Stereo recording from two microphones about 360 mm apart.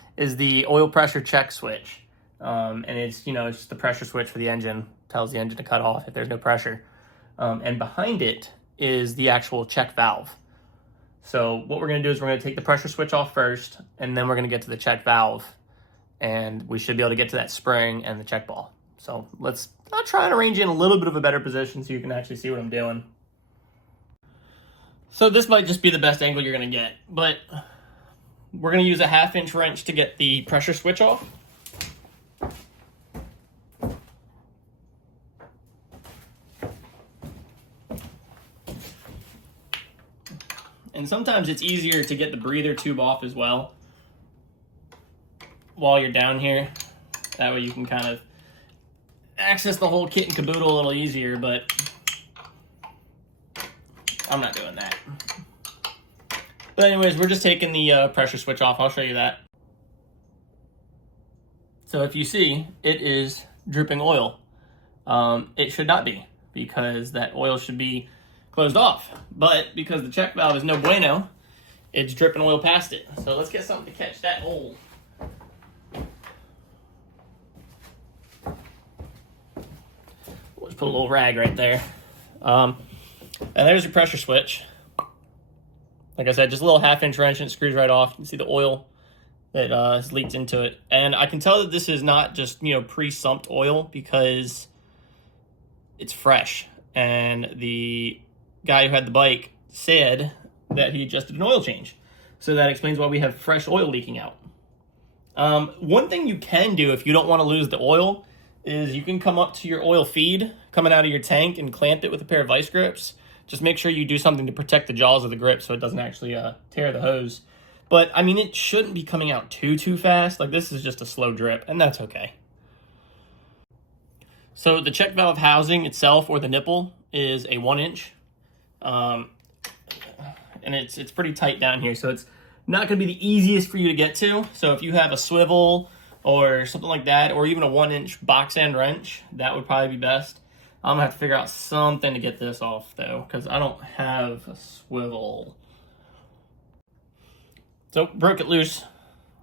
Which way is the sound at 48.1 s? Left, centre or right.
Centre.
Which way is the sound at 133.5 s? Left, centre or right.
Centre.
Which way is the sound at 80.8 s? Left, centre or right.
Centre.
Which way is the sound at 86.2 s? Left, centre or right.
Centre.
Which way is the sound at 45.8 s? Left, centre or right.
Centre.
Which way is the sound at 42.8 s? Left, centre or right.
Centre.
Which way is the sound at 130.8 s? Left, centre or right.
Centre.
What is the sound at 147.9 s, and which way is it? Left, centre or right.
Speech, centre.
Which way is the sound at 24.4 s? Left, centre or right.
Centre.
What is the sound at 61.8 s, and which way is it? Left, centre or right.
Speech, centre.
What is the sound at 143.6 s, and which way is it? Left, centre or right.
Speech, centre.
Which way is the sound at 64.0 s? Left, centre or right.
Centre.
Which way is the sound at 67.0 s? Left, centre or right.
Centre.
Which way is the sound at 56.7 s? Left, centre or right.
Centre.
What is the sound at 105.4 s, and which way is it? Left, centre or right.
Speech, centre.